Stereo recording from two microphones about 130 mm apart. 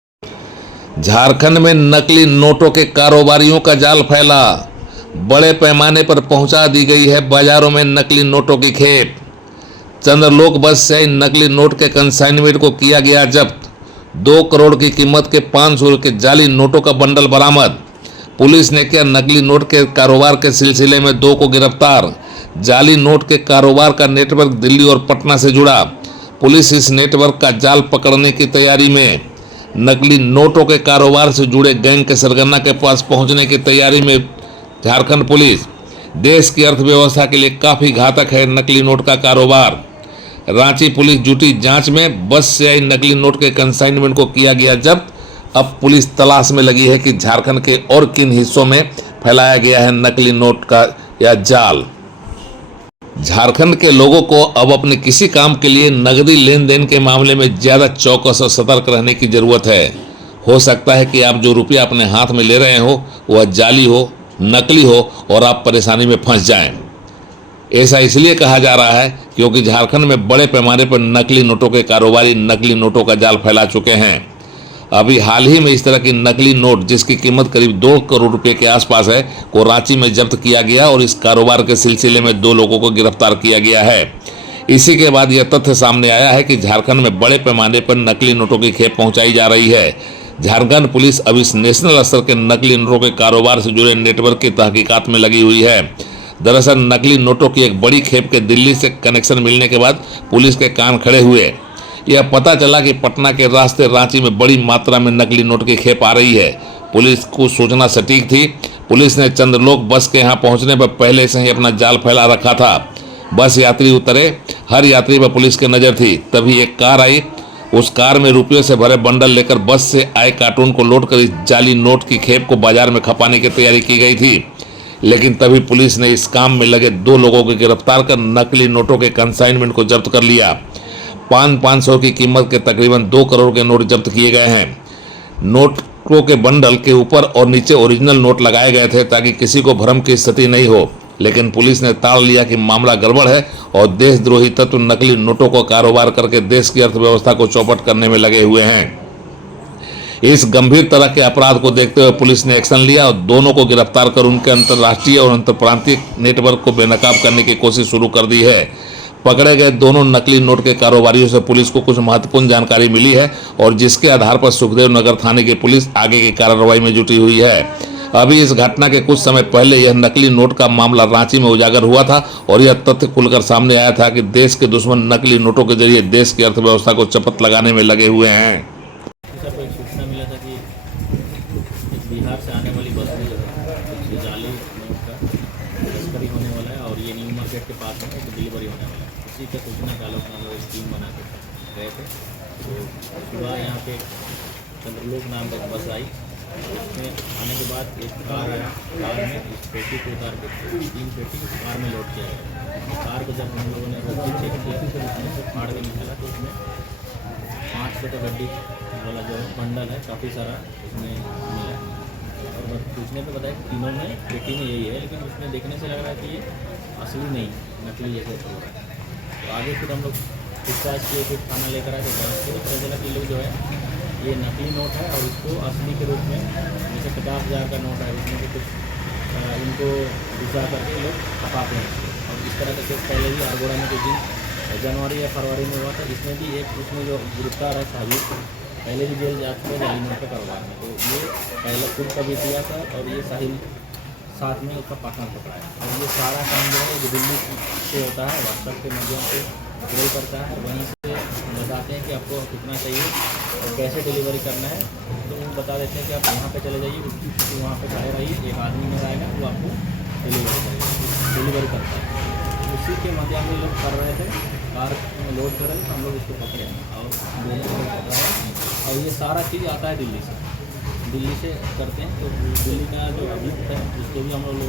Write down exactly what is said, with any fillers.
झारखंड में नकली नोटों के कारोबारियों का जाल फैला, बड़े पैमाने पर पहुंचा दी गई है बाजारों में नकली नोटों की खेप। चंद्रलोक बस से नकली नोट के कंसाइनमेंट को किया गया जब्त। दो करोड़ की कीमत के पाँच सौ के जाली नोटों का बंडल बरामद। पुलिस ने किया नकली नोट के कारोबार के सिलसिले में दो को गिरफ्तार। जाली नोट के कारोबार का नेटवर्क दिल्ली और पटना से जुड़ा। पुलिस इस नेटवर्क का जाल पकड़ने की तैयारी में। नकली नोटों के कारोबार से जुड़े गैंग के सरगना के पास पहुंचने की तैयारी में झारखंड पुलिस। देश की अर्थव्यवस्था के लिए काफ़ी घातक है नकली नोट का कारोबार। रांची पुलिस जुटी जांच में। बस से आई नकली नोट के कंसाइनमेंट को किया गया जब्त। अब पुलिस तलाश में लगी है कि झारखंड के और किन हिस्सों में फैलाया गया है नकली नोट का यह जाल। झारखंड के लोगों को अब अपने किसी काम के लिए नकदी लेन देन के मामले में ज़्यादा चौकस और सतर्क रहने की ज़रूरत है। हो सकता है कि आप जो रुपया अपने हाथ में ले रहे हो वह जाली हो, नकली हो और आप परेशानी में फंस जाएं। ऐसा इसलिए कहा जा रहा है क्योंकि झारखंड में बड़े पैमाने पर नकली नोटों के कारोबारी नकली नोटों का जाल फैला चुके हैं। अभी हाल ही में इस तरह की नकली नोट जिसकी कीमत करीब दो करोड़ रुपए के आसपास है को रांची में जब्त किया गया और इस कारोबार के सिलसिले में दो लोगों को गिरफ्तार किया गया है। इसी के बाद यह तथ्य सामने आया है कि झारखंड में बड़े पैमाने पर नकली नोटों की खेप पहुंचाई जा रही है। झारखंड पुलिस अब इस नेशनल स्तर के नकली नोटों के कारोबार से जुड़े नेटवर्क की तहकीकात में लगी हुई है। दरअसल नकली नोटों की एक बड़ी खेप के दिल्ली से कनेक्शन मिलने के बाद पुलिस के कान खड़े हुए। यह पता चला कि पटना के रास्ते रांची में बड़ी मात्रा में नकली नोट की खेप आ रही है। पुलिस को सूचना सटीक थी। पुलिस ने चंद्रलोक बस के यहाँ पहुँचने पर पहले से ही अपना जाल फैला रखा था। बस यात्री उतरे, हर यात्री पर पुलिस की नज़र थी। तभी एक कार आई। उस कार में रुपयों से भरे बंडल लेकर बस से आए कार्टून को लोड कर इस जाली नोट की खेप को बाजार में खपाने की तैयारी की गई थी। लेकिन तभी पुलिस ने इस काम में लगे दो लोगों को गिरफ्तार कर नकली नोटों के कंसाइनमेंट को जब्त कर लिया। पाँच पाँच सौ की कीमत के तकरीबन दो करोड़ के नोट जब्त किए गए हैं। नोटों के बंडल के ऊपर और नीचे ओरिजिनल नोट लगाए गए थे ताकि किसी को भ्रम की स्थिति नहीं हो। लेकिन पुलिस ने ताड़ लिया कि मामला गड़बड़ है और देशद्रोही तत्व नकली नोटों को कारोबार करके देश की अर्थव्यवस्था को चौपट करने में लगे हुए हैं। इस गंभीर तरह के अपराध को देखते हुए पुलिस ने एक्शन लिया और दोनों को गिरफ्तार कर उनके अंतर्राष्ट्रीय और अंतरप्रांतीय नेटवर्क को बेनकाब करने की कोशिश शुरू कर दी है। पकड़े गए दोनों नकली नोट के कारोबारियों से पुलिस को कुछ महत्वपूर्ण जानकारी मिली है और जिसके आधार पर सुखदेव नगर थाने की पुलिस आगे की कार्रवाई में जुटी हुई है। अभी इस घटना के कुछ समय पहले यह नकली नोट का मामला रांची में उजागर हुआ था और यह तथ्य खुलकर सामने आया था कि देश के दुश्मन नकली नोटों के जरिए देश की अर्थव्यवस्था को चपत लगाने में लगे हुए हैं। बिहार से आने वाली बस में कुछ जाली नोट का तस्करी होने वाला है और ये न्यू मार्केट के पास में एक डिलीवरी होने वाला है। इसी के सूचना के आलोक में हम लोग स्कीम बना के गए थे। तो सुबह यहाँ पे चंद्रलोक नाम का बस आई। उसमें आने के बाद एक कार आया। कार में इस पेटी को उतार के तीन पेटी कार में लोड किया गया। कार को जब हम लोगों ने रोक के चेक किया तो उसमें से फाड़ के निकाला तो उसमें पाँच सौ का गड्डी वाला जो बंडल है काफ़ी सारा उसमें मिला। और पूछने पे बताया कि तीनों में पेटी में यही है, लेकिन उसमें देखने से लग रहा है कि ये असली नहीं नकली जैसे हो रहा है। तो आगे फिर हम लोग पूछताछ किए, फिर थाना लेकर आए तो जाँच किए तो पता चला कि लोग जो है ये नकली नोट है और इसको असली के रूप में जैसे पचास हज़ार का नोट है उसमें से कुछ इनको घुसा करके लोग छपाते हैं। और इस तरह का केस पहले ही आरगोड़ा में कुछ दिन जनवरी या फरवरी में हुआ था, जिसमें भी एक उसमें जो गिरफ्तार है साजिद पहले भी जेल जा चुके जाली नोट का कारोबार में। तो ये पहले खुद कभी किया था और ये साहिल साथ में उसका पार्टनर पकड़ा है। और ये सारा काम जो है जो दिल्ली से होता है व्हाट्सएप के माध्यम से कॉल करता है, वहीं से बताते हैं कि आपको कितना चाहिए और कैसे डिलीवरी करना है। तो वो बता देते हैं कि आप यहाँ पे चले जाइए, तो वहाँ पे खड़े रहिए, एक आदमी में आएगा वो आपको डिलीवरी करेगा, डिलीवरी करता है। उसी के माध्यम में लोग कर रहे थे, कार में लोड कर रहे थे, हम लोग इसको पकड़े और दोनों को पकड़ा है। और ये सारा चीज़ आता है दिल्ली से, दिल्ली से करते हैं। तो दिल्ली का जो अभियुक्त है उसको भी हम लोग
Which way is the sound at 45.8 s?
30° right (ahead or behind).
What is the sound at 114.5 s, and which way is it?
A man's voice, 40° right (ahead or behind).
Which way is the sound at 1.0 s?
30° right (ahead or behind).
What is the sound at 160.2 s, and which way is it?
A man's voice, 35° right (ahead or behind).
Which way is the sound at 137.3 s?
35° right (ahead or behind).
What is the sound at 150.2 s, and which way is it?
A man's voice, 35° right (ahead or behind).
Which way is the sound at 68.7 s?
45° right (ahead or behind).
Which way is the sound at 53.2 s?
35° right (ahead or behind).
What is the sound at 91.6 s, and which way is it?
Speech, 40° right (ahead or behind).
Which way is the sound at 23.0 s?
25° right (ahead or behind).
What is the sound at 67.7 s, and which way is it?
Speech, 40° right (ahead or behind).